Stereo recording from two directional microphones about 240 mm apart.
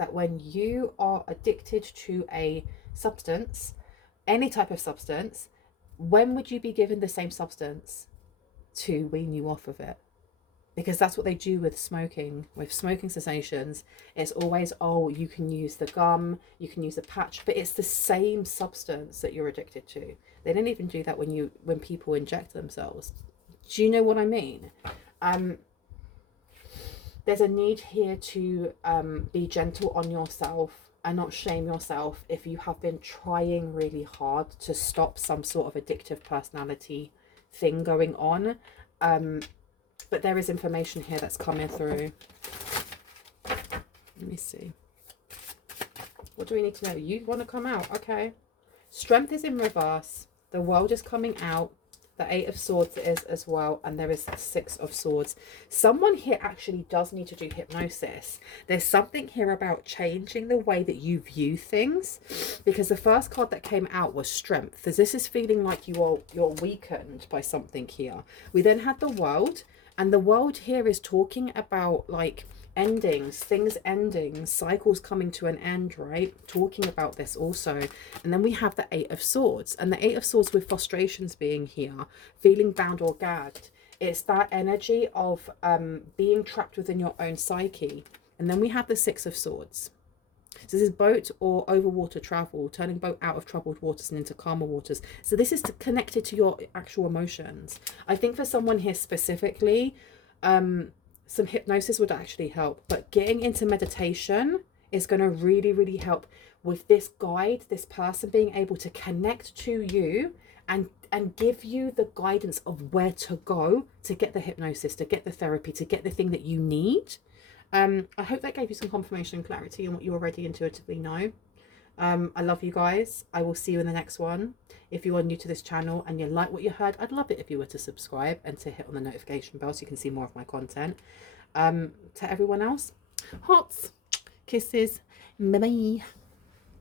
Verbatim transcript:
that when you are addicted to a substance, any type of substance, when would you be given the same substance to wean you off of it? Because that's what they do with smoking, with smoking cessations. It's always, oh, you can use the gum, you can use the patch, but it's the same substance that you're addicted to. They don't even do that when you when people inject themselves. Do you know what I mean? Um, there's a need here to um, be gentle on yourself and not shame yourself if you have been trying really hard to stop some sort of addictive personality thing going on. Um, but there is information here that's coming through. Let me see. What do we need to know? You want to come out? Okay. Strength is in reverse. The world is coming out. The Eight of Swords is as well. And there is the Six of Swords. Someone here actually does need to do hypnosis. There's something here about changing the way that you view things. Because the first card that came out was Strength. As this is feeling like you are, you're weakened by something here. We then had the World. And the World here is talking about like endings, things ending, cycles coming to an end, right? Talking about this also. And then we have the Eight of Swords. And the Eight of Swords with frustrations being here, feeling bound or gagged. It's that energy of um, being trapped within your own psyche. And then we have the Six of Swords. So this is boat or over water travel, turning boat out of troubled waters and into calmer waters. So this is connected to your actual emotions. I think for someone here specifically, um, some hypnosis would actually help. But getting into meditation is going to really, really help with this guide, this person being able to connect to you and, and give you the guidance of where to go to get the hypnosis, to get the therapy, to get the thing that you need. Um, I hope that gave you some confirmation and clarity on what you already intuitively know. Um, I love you guys. I will see you in the next one. If you are new to this channel and you like what you heard, I'd love it if you were to subscribe and to hit on the notification bell so you can see more of my content. Um, to everyone else, hearts, kisses, bye-bye.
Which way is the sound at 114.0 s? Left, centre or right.
Left.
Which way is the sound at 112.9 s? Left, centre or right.
Left.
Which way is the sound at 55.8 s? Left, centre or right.
Left.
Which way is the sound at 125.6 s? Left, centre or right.
Left.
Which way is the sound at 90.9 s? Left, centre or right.
Left.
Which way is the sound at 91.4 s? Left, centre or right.
Left.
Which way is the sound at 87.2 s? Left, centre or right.
Left.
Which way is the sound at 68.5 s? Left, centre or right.
Left.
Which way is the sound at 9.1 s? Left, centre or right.
Left.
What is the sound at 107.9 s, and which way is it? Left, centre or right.
Speech, left.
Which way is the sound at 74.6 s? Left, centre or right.
Left.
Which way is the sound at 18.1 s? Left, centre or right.
Left.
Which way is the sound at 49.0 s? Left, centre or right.
Left.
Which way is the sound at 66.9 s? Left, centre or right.
Left.